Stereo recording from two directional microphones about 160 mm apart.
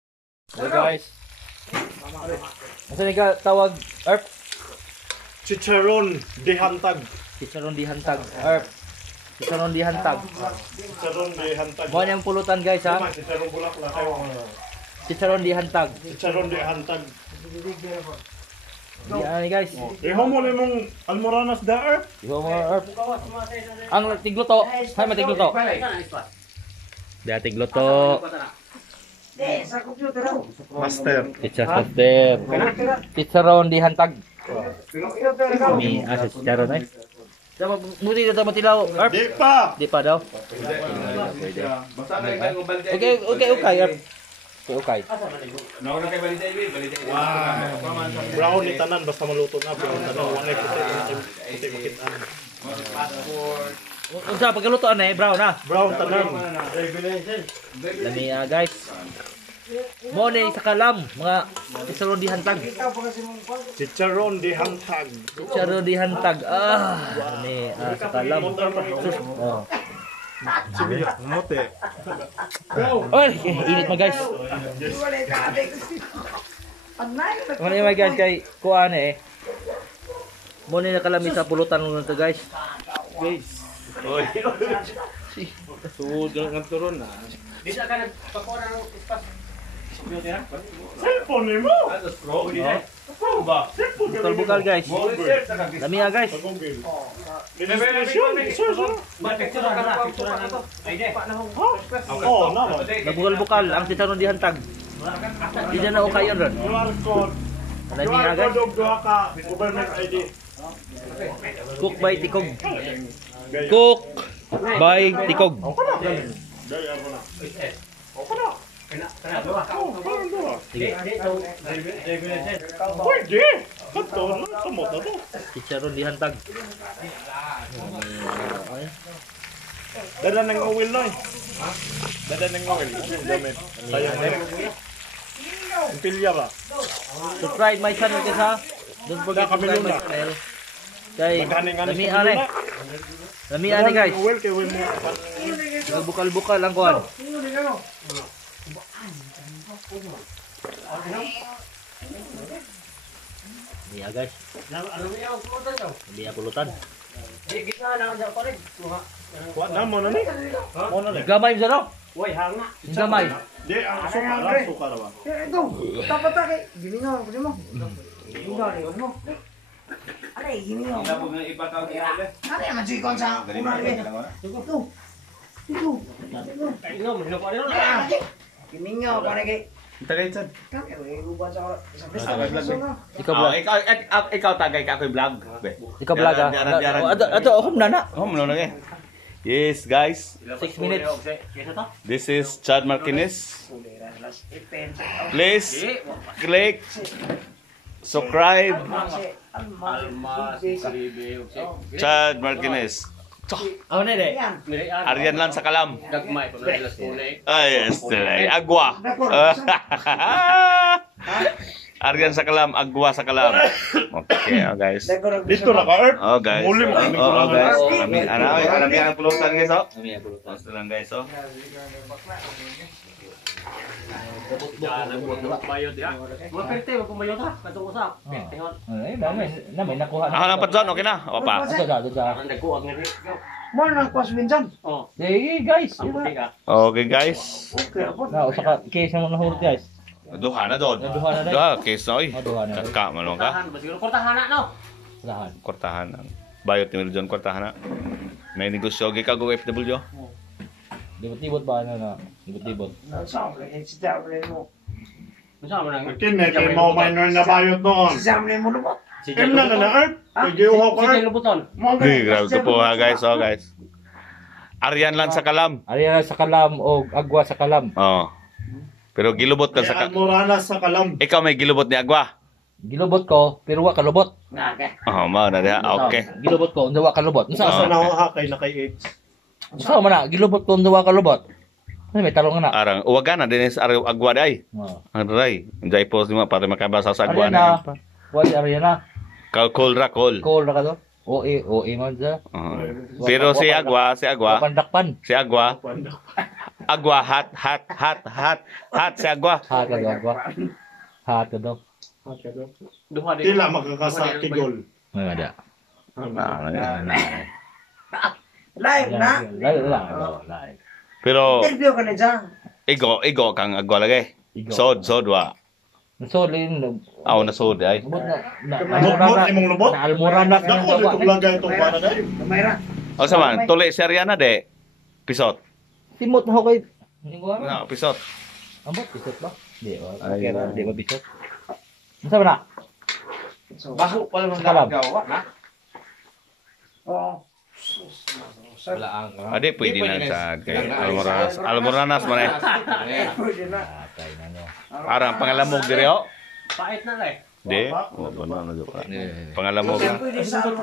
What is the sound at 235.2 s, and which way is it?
Speech, 20° right (ahead or behind).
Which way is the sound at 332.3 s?
20° right (ahead or behind).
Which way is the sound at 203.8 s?
25° right (ahead or behind).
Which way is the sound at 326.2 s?
20° right (ahead or behind).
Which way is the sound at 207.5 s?
Centre (ahead or behind).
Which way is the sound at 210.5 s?
5° left (ahead or behind).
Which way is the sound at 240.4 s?
Centre (ahead or behind).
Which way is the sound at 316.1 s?
25° right (ahead or behind).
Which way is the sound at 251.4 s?
25° right (ahead or behind).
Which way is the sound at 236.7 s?
5° left (ahead or behind).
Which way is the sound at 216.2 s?
Centre (ahead or behind).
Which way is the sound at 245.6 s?
5° left (ahead or behind).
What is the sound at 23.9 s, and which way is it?
Speech, 25° right (ahead or behind).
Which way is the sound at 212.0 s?
5° left (ahead or behind).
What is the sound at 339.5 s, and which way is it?
A man's voice, 5° right (ahead or behind).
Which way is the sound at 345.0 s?
10° right (ahead or behind).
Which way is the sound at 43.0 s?
30° right (ahead or behind).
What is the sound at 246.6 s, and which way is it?
Speech, 5° right (ahead or behind).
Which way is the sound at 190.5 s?
25° right (ahead or behind).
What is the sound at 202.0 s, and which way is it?
Speech, centre (ahead or behind).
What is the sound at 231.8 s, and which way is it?
Speech, 20° right (ahead or behind).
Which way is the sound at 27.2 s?
25° right (ahead or behind).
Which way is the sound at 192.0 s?
Centre (ahead or behind).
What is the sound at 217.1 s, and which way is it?
A man's voice, 15° left (ahead or behind).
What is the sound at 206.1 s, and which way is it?
Speech, 30° right (ahead or behind).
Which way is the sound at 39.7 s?
20° right (ahead or behind).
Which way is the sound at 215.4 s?
25° right (ahead or behind).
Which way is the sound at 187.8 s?
15° right (ahead or behind).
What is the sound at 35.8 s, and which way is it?
Speech, 30° right (ahead or behind).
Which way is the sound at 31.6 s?
30° right (ahead or behind).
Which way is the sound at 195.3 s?
Centre (ahead or behind).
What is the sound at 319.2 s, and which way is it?
A man's voice, 20° right (ahead or behind).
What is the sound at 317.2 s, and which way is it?
Speech, centre (ahead or behind).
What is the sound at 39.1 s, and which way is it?
Speech, 40° right (ahead or behind).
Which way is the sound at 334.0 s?
25° right (ahead or behind).